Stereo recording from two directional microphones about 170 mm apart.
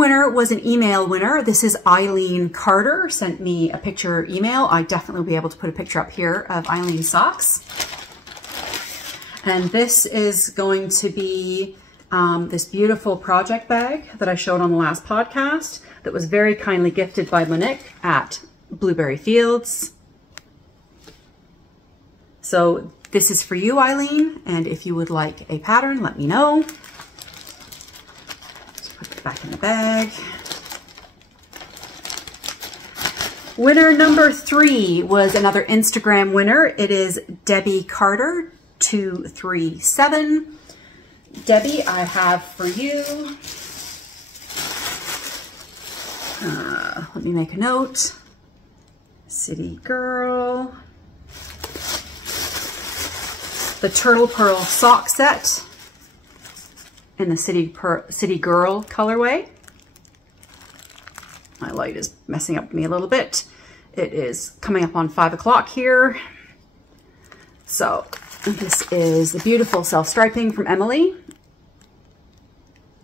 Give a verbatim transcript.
Winner was an email winner. This is Eileen Carter, sent me a picture email. I definitely will be able to put a picture up here of Eileen's socks. And this is going to be um, this beautiful project bag that I showed on the last podcast that was very kindly gifted by Monique at Blueberry Fields. So this is for you, Eileen, and if you would like a pattern, let me know. Put it back in the bag. Winner number three was another Instagram winner. It is Debbie Carter two three seven. Debbie, I have for you. Uh, let me make a note. City Girl. The Turtle Pearl sock set in the City, Pearl, City Girl colorway. My light is messing up me a little bit. It is coming up on five o'clock here. So this is the beautiful self-striping from Emily.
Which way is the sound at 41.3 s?
30° left (ahead or behind).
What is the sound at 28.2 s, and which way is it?
Dog, 20° left (ahead or behind).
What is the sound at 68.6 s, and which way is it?
Speech, 5° right (ahead or behind).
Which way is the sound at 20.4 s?
10° left (ahead or behind).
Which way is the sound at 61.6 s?
Centre (ahead or behind).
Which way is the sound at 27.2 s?
25° left (ahead or behind).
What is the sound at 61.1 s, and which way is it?
Crumpling, 10° left (ahead or behind).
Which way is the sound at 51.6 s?
20° left (ahead or behind).